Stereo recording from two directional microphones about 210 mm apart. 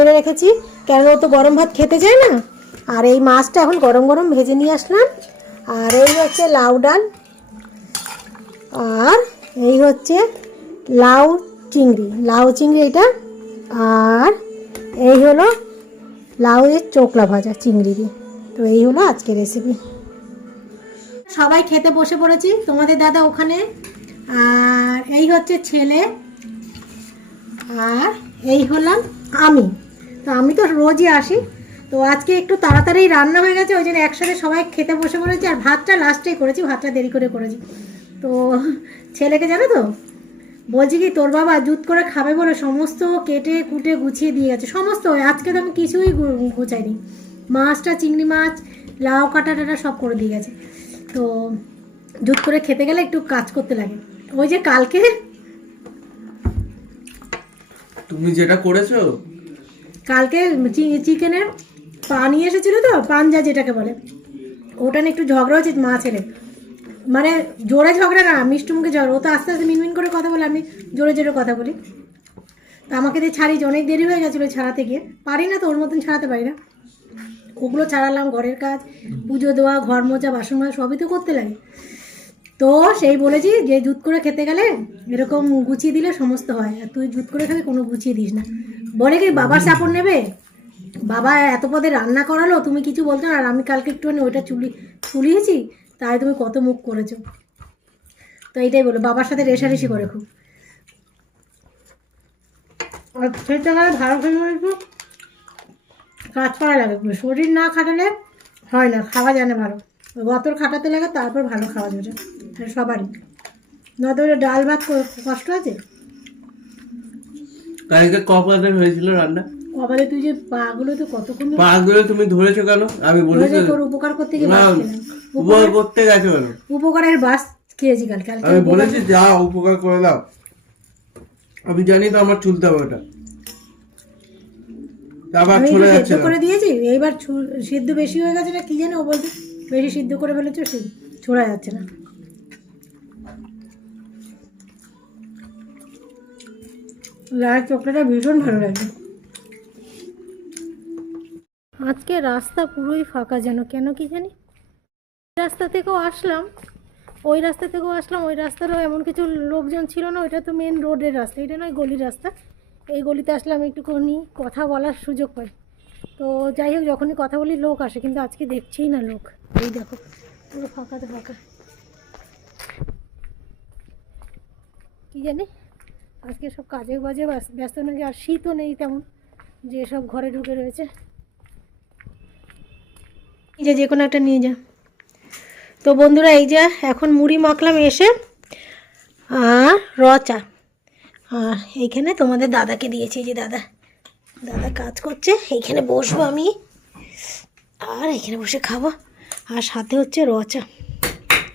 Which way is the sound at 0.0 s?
15° left (ahead or behind).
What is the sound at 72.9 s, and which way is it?
A woman's voice, centre (ahead or behind).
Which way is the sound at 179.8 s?
15° right (ahead or behind).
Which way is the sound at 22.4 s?
45° left (ahead or behind).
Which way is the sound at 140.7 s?
25° right (ahead or behind).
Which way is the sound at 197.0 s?
5° right (ahead or behind).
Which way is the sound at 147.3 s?
5° right (ahead or behind).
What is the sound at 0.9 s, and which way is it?
Speech, 30° left (ahead or behind).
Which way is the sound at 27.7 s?
35° left (ahead or behind).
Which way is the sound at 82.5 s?
Centre (ahead or behind).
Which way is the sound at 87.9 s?
Centre (ahead or behind).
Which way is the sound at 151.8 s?
15° right (ahead or behind).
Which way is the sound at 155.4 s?
15° right (ahead or behind).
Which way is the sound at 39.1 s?
Centre (ahead or behind).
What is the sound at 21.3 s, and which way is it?
A woman's voice, 45° left (ahead or behind).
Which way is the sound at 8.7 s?
20° left (ahead or behind).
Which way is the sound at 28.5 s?
25° left (ahead or behind).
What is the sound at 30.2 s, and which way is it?
A child's voice, 10° left (ahead or behind).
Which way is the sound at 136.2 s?
5° right (ahead or behind).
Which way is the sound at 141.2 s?
Centre (ahead or behind).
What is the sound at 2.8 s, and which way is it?
A woman's voice, 15° left (ahead or behind).